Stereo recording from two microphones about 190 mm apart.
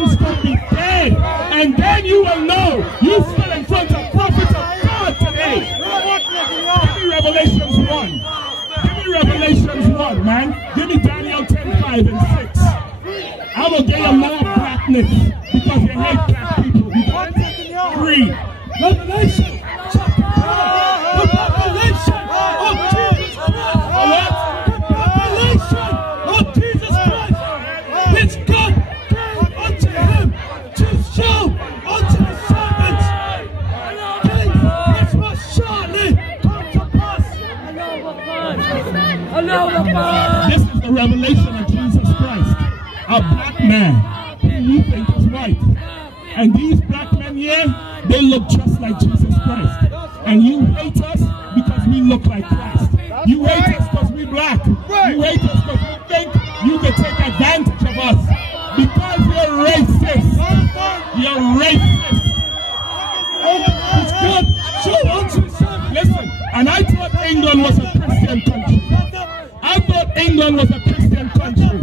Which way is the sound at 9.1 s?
30° left (ahead or behind).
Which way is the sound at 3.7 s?
35° left (ahead or behind).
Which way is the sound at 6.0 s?
40° left (ahead or behind).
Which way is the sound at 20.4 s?
35° left (ahead or behind).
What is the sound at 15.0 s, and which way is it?
Speech, 40° left (ahead or behind).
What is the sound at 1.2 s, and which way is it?
Crowd, 25° left (ahead or behind).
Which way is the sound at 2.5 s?
35° left (ahead or behind).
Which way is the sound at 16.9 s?
40° left (ahead or behind).